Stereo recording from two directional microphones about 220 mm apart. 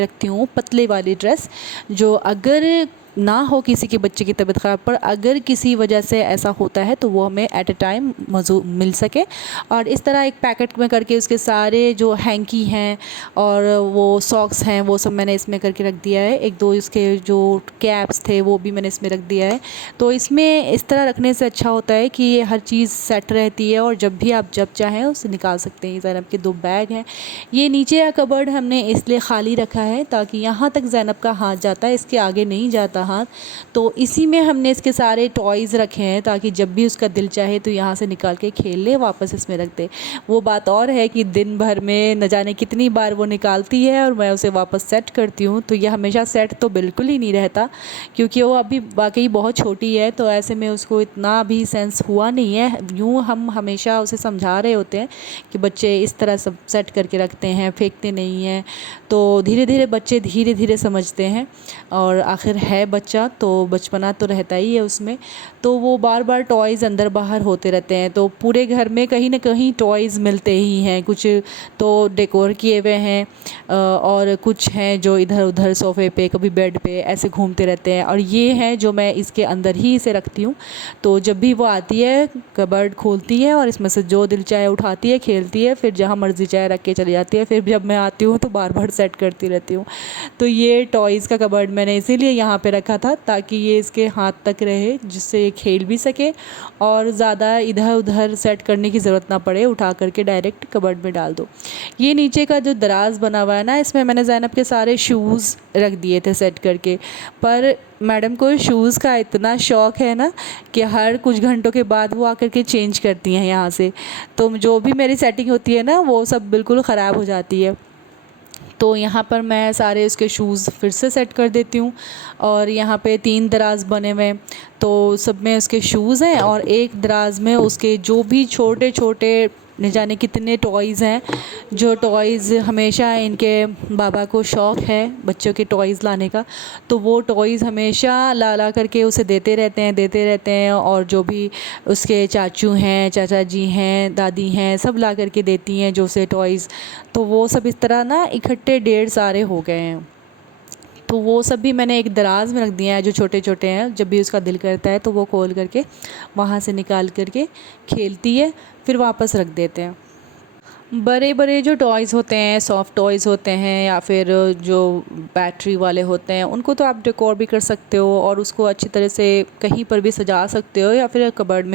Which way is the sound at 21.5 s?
45° right (ahead or behind).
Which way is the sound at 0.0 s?
40° right (ahead or behind).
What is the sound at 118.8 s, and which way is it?
A woman's voice, 40° right (ahead or behind).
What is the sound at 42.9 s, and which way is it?
Speech, 40° right (ahead or behind).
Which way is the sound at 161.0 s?
40° right (ahead or behind).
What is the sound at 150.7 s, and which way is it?
Speech, 35° right (ahead or behind).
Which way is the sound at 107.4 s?
40° right (ahead or behind).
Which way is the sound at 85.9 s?
40° right (ahead or behind).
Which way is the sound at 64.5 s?
35° right (ahead or behind).